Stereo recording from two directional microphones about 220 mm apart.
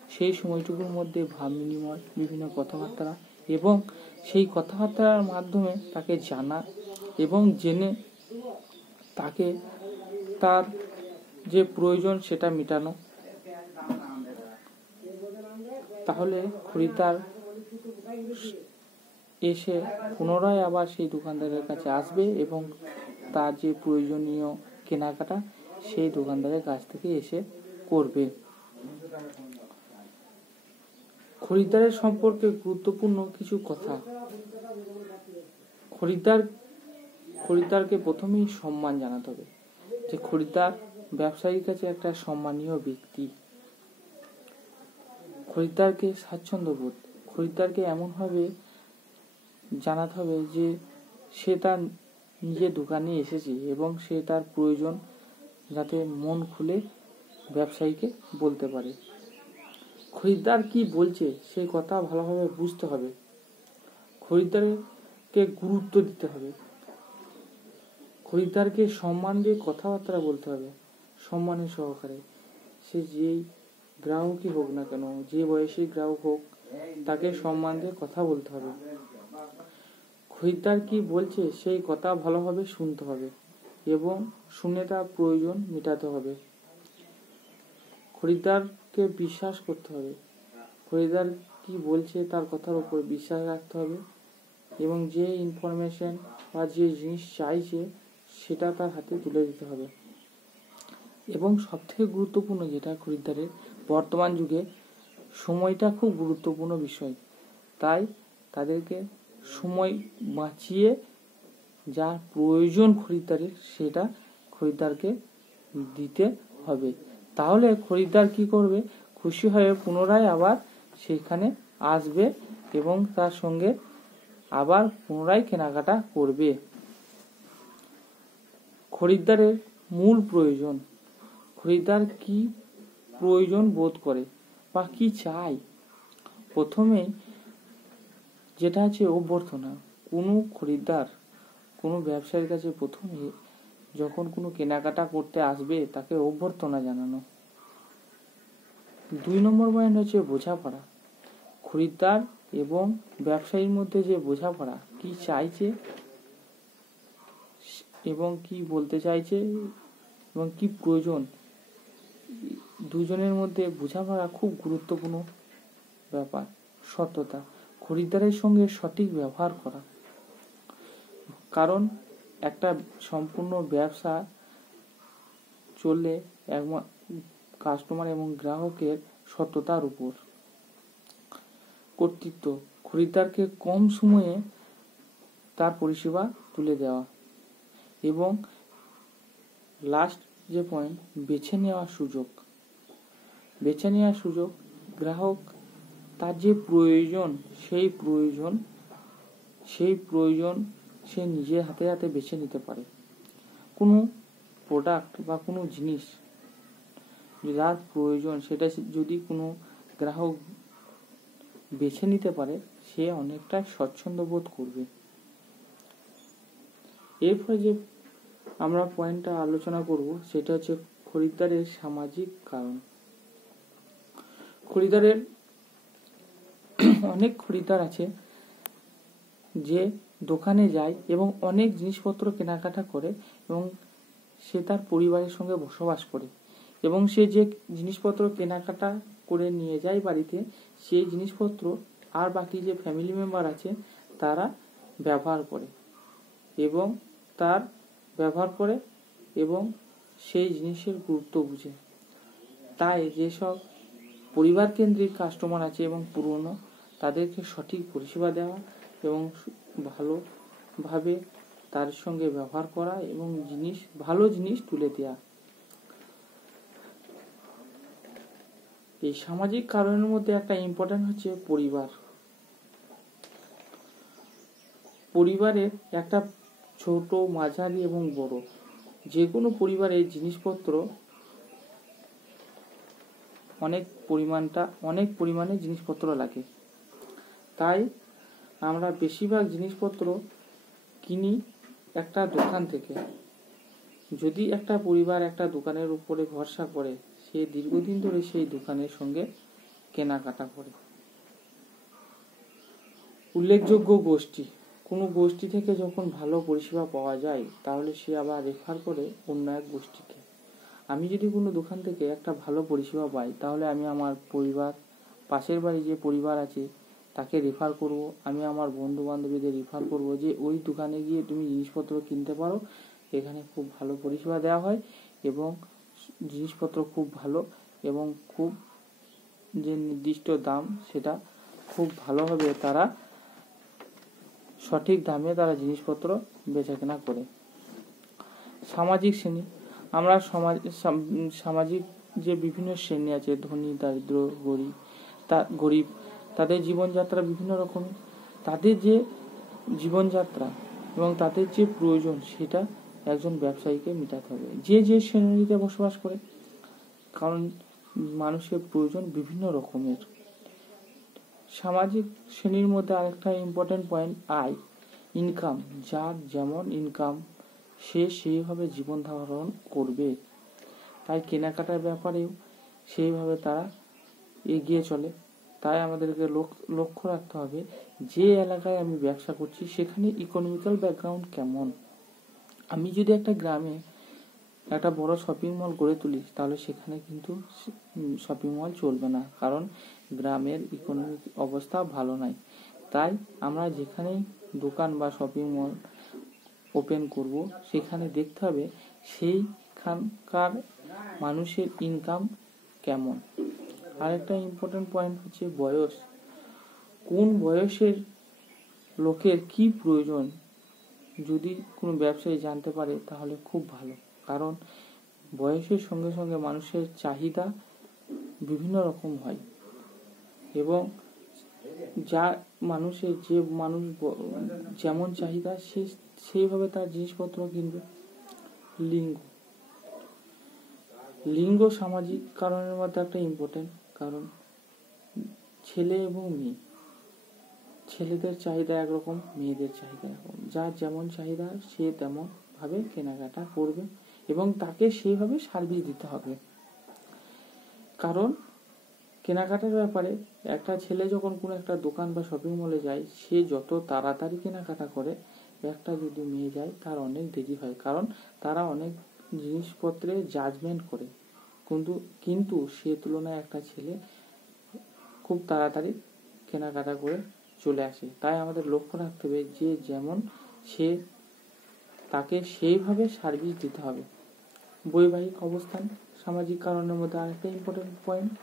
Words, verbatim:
সেই সময়টুকুর মধ্যে ভাব বিনিময়, বিভিন্ন কথাবার্তা এবং সেই কথাবার্তার মাধ্যমে তাকে জানা এবং জেনে তাকে তার যে প্রয়োজন সেটা মেটানো। তাহলে খরিদ্দার এসে পুনরায় আবার সেই দোকানদারের কাছে আসবে এবং তার যে প্রয়োজনীয় কেনাকাটা সেই দোকানদারের কাছ থেকে এসে করবে। খরিদ্দারের সম্পর্কে গুরুত্বপূর্ণ কিছু কথা। খরিদ্দার খরিদ্দারকে প্রথমেই সম্মান জানাতে হবে, যে খরিদ্দার ব্যবসায়ীর কাছে একটা সম্মানীয় ব্যক্তি। খরিদ্দারকে স্বাচ্ছন্দ্যবোধ, খরিদ্দারকে এমনভাবে জানাতে হবে যে সে তার নিজের দোকানে এসেছে এবং সে তার প্রয়োজন যাতে মন খুলে ব্যবসায়ীকে বলতে পারে। খরিদ্দার কি বলছে সেই কথা ভালোভাবে বুঝতে হবে। খরিদ্দারকে গুরুত্ব দিতে হবে, খরিদ্দারকে সম্মান দিয়ে কথাবার্তা বলতে হবে, সম্মানের সহকারে। সে যেই গ্রাহকই হোক না কেন, যে বয়সী গ্রাহক হোক, তাকে সম্মান দিয়ে কথা বলতে হবে। খরিদ্দার কি বলছে সেই কথা ভালোভাবে শুনতে হবে এবং শুনে তার প্রয়োজন মেটাতে হবে। খরিদ্দারকে বিশ্বাস করতে হবে, খরিদ্দার কি বলছে তার কথার উপর বিশ্বাস রাখতে হবে এবং যে ইনফরমেশন বা যে জিনিস চাইছে সেটা তার হাতে তুলে দিতে হবে। এবং সবথেকে গুরুত্বপূর্ণ যেটা খরিদ্দারের, বর্তমান যুগে সময়টা খুব গুরুত্বপূর্ণ বিষয়। তাই তাদেরকে সময় বাঁচিয়ে যা প্রয়োজন খরিদ্দারের সেটা খরিদ্দারকে দিতে হবে। তাহলে খরিদ্দার কি করবে, খুশি হয়ে পুনরায় আবার সেখানে আসবে এবং তার সঙ্গে আবার পুনরায় কেনাকাটা করবে। খরিদ্দারের মূল প্রয়োজন, খরিদ্দার কি প্রয়োজন বোধ করে বা কি চাই। প্রথমে যেটা আছে অভ্যর্থনা। কোনো খরিদ্দার কোনো ব্যবসায়ীর কাছে প্রথমে যখন কোনো কেনাকাটা করতে আসবে তাকে অভ্যর্থনা জানানো। দুই নম্বর পয়েন্ট হচ্ছে বোঝাপড়া। খরিদ্দার এবং ব্যবসায়ীর মধ্যে যে বোঝাপড়া, কি চাইছে এবং কি বলতে চাইছে এবং কি প্রয়োজন, দুজনের মধ্যে বোঝাপড়া খুব গুরুত্বপূর্ণ ব্যাপার। সততা, খরিদ্দারের সঙ্গে সঠিক ব্যবহার করা। কারণ একটা সম্পূর্ণ ব্যবসা চললে কাস্টমার এবং গ্রাহকের সততার উপর। কর্তৃত্ব, খরিদ্দারকে কম সময়ে তার পরিষেবা তুলে দেওয়া। এবং লাস্ট যে পয়েন্ট, বেছে নেওয়ার সুযোগ। বেছে নেওয়ার সুযোগ, গ্রাহক তার যে প্রয়োজন সেই প্রয়োজন সেই প্রয়োজন সে নিজের হাতে হাতে বেছে নিতে পারে। কোনো প্রোডাক্ট বা কোনো জিনিস যার প্রয়োজন সেটা যদি কোনো গ্রাহক বেছে নিতে পারে, সে অনেকটা স্বচ্ছন্দ্য বোধ করবে। এরপরে যে আমরা পয়েন্টটা আলোচনা করব সেটা হচ্ছে খরিদ্দারের সামাজিক কারণ। খরিদ্দারের অনেক খরিদ্দার আছে যে দোকানে যায় এবং অনেক জিনিসপত্র কেনাকাটা করে এবং সে তার পরিবারের সঙ্গে বসবাস করে এবং সে যে জিনিসপত্র কেনাকাটা করে নিয়ে যায় বাড়িতে, সেই জিনিসপত্র আর বাকি যে ফ্যামিলি মেম্বার আছে তারা ব্যবহার করে। এবং তার ব্যবহার করে এবং সেই জিনিসের গুরুত্ব বুঝে। তাই যেসব পরিবার কেন্দ্রিক কাস্টমার আছে এবং পুরনো, তাদেরকে সঠিক পরিষেবা দেওয়া এবং ভালোভাবে তার সঙ্গে ব্যবহার করা এবং জিনিস ভালো জিনিস তুলে দেওয়া। এই সামাজিক কারণের মধ্যে একটা ইম্পর্টেন্ট হচ্ছে পরিবার। পরিবারের একটা ছোট, মাঝারি এবং বড় যে কোনো পরিবারের জিনিসপত্র অনেক পরিমাণটা অনেক পরিমাণে জিনিসপত্র লাগে। তাই আমরা বেশিরভাগ জিনিসপত্র কিনি একটা দোকান থেকে। যদি একটা পরিবার একটা দোকানের উপরে ভরসা করে, সে দীর্ঘদিন ধরে সেই দোকানের সঙ্গে কেনাকাটা করে। উল্লেখযোগ্য গোষ্ঠী, কোনো গোষ্ঠী থেকে যখন ভালো পরিষেবা পাওয়া যায় তাহলে সে আবার রেফার করে অন্য এক গোষ্ঠীকে। আমি যদি কোনো দোকান থেকে একটা ভালো পরিষেবা পাই তাহলে আমি আমার পরিবার, পাশের বাড়ি যে পরিবার আছে তাকে রেফার করব। আমি আমার বন্ধু বান্ধবীদের রেফার করব যে ওই দোকানে গিয়ে তুমি জিনিসপত্র কিনতে পারো, এখানে খুব ভালো পরিষেবা দেওয়া হয় এবং জিনিসপত্র খুব ভালো এবং খুব যে নির্দিষ্ট দাম সেটা খুব ভালোভাবে তারা সঠিক দামে তারা জিনিসপত্র বেচাকেনা করে। সামাজিক শ্রেণী, আমরা সমাজ সামাজিক যে বিভিন্ন শ্রেণী আছে, ধনী, দারিদ্র, গরিব, তা গরিব তাদের জীবনযাত্রা বিভিন্ন রকম। তাদের যে জীবনযাত্রা এবং তাদের যে প্রয়োজন সেটা একজন ব্যবসায়ীকে মেটাতে হবে, যে যে শ্রেণীতে বসবাস করে। কারণ মানুষের প্রয়োজন বিভিন্ন রকমের। সামাজিক শ্রেণীর মধ্যে আরেকটা ইম্পর্টেন্ট পয়েন্ট আয়, ইনকাম। যার যেমন ইনকাম সে সেইভাবে জীবন ধারণ করবে। তাই কেনাকাটার ব্যাপারেও সেইভাবে তারা এগিয়ে চলে। তাই আমাদেরকে লক্ষ্য রাখতে হবে যে এলাকায় আমি ব্যবসা করছি সেখানে ইকোনমিক্যাল ব্যাকগ্রাউন্ড কেমন। আমি যদি একটা গ্রামে একটা বড় শপিং মল গড়ে তুলি তাহলে সেখানে কিন্তু শপিং মল চলবে না, কারণ গ্রামের ইকোনমিক অবস্থা ভালো নাই। তাই আমরা যেখানেই দোকান বা শপিং মল ওপেন করব সেখানে দেখতে হবে সেইখানকার মানুষের ইনকাম কেমন। আরেকটা ইম্পর্টেন্ট পয়েন্ট হচ্ছে বয়স। কোন বয়সের লোকের কি প্রয়োজন যদি কোনো ব্যবসায়ী জানতে পারে তাহলে খুব ভালো, কারণ বয়সের সঙ্গে সঙ্গে মানুষের চাহিদা বিভিন্ন রকম হয় এবং যা মানুষের যে মানুষ যেমন চাহিদা সে সেইভাবে তার জিনিসপত্র কিনবে। লিঙ্গ, লিঙ্গ সামাজিক কারণের মধ্যে একটা ইম্পর্টেন্ট, কারণ ছেলে এবং মেয়ে, ছেলেদের চাহিদা একরকম, মেয়েদের চাহিদা একরকম। যার যেমন চাহিদা সে তেমন ভাবে কেনাকাটা করবে এবং তাকে সেইভাবে সার্ভিস দিতে হবে। কারণ কেনাকাটার ব্যাপারে একটা ছেলে যখন কোনো একটা দোকান বা শপিং মলে যায় সে যত তাড়াতাড়ি কেনাকাটা করে, একটা যদি মেয়ে যায় তার অনেক দেরি হয়, কারণ তারা অনেক জিনিসপত্রে জাজমেন্ট করে। কিন্তু কিন্তু সে তুলনায় একটা ছেলে খুব তাড়াতাড়ি কেনাকাটা করে চলে আসে। তাই আমাদের লক্ষ্য রাখতে হবে যে যেমন সে তাকে সেইভাবে সার্ভিস দিতে হবে। বৈবাহিক অবস্থান সামাজিক কারণের মধ্যে আরেকটা ইম্পর্টেন্ট পয়েন্ট।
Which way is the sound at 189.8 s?
25° right (ahead or behind).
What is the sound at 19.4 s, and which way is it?
Speech, 20° right (ahead or behind).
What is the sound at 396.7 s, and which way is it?
Speech, 20° right (ahead or behind).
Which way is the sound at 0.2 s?
25° right (ahead or behind).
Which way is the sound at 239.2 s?
20° right (ahead or behind).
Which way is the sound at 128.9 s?
25° right (ahead or behind).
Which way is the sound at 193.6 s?
25° right (ahead or behind).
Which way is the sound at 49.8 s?
20° right (ahead or behind).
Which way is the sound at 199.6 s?
25° right (ahead or behind).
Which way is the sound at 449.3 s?
20° right (ahead or behind).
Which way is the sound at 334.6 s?
25° right (ahead or behind).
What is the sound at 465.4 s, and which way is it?
Speech, 20° right (ahead or behind).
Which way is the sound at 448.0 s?
20° right (ahead or behind).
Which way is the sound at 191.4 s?
25° right (ahead or behind).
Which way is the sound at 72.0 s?
20° right (ahead or behind).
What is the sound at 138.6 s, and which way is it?
Speech, 25° right (ahead or behind).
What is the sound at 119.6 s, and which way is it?
Speech, 25° right (ahead or behind).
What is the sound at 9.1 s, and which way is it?
Speech, 25° right (ahead or behind).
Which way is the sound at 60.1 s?
20° right (ahead or behind).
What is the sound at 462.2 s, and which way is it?
Speech, 20° right (ahead or behind).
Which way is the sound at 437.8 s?
20° right (ahead or behind).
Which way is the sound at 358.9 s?
25° right (ahead or behind).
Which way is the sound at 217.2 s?
25° right (ahead or behind).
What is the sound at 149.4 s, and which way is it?
Speech, 25° right (ahead or behind).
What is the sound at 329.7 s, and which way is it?
Speech, 25° right (ahead or behind).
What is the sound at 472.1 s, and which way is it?
Speech, 20° right (ahead or behind).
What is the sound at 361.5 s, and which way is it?
Speech, 25° right (ahead or behind).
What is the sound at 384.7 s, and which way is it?
Speech, 25° right (ahead or behind).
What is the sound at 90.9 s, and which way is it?
Speech, 20° right (ahead or behind).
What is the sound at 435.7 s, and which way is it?
Speech, 25° right (ahead or behind).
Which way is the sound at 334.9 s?
25° right (ahead or behind).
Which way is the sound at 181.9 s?
20° right (ahead or behind).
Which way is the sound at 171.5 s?
25° right (ahead or behind).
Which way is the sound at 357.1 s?
25° right (ahead or behind).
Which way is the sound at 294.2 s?
20° right (ahead or behind).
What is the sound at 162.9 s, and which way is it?
Speech, 25° right (ahead or behind).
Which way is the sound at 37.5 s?
25° right (ahead or behind).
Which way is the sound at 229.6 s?
25° right (ahead or behind).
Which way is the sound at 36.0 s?
20° right (ahead or behind).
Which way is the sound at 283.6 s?
25° right (ahead or behind).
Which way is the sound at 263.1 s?
20° right (ahead or behind).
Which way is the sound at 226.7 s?
25° right (ahead or behind).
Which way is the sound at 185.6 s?
20° right (ahead or behind).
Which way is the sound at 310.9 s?
20° right (ahead or behind).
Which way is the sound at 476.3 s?
20° right (ahead or behind).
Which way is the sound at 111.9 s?
20° right (ahead or behind).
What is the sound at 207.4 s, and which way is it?
Speech, 20° right (ahead or behind).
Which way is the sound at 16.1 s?
20° right (ahead or behind).